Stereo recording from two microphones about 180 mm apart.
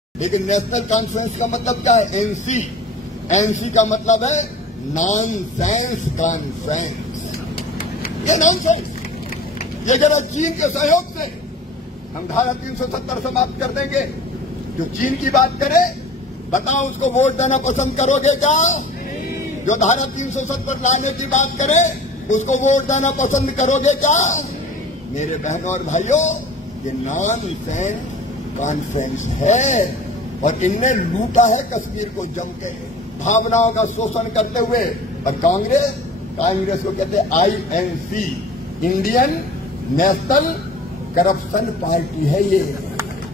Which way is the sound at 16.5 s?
40° left (ahead or behind).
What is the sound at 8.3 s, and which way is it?
Speech, 40° left (ahead or behind).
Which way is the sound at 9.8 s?
40° left (ahead or behind).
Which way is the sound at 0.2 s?
40° left (ahead or behind).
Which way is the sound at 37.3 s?
45° left (ahead or behind).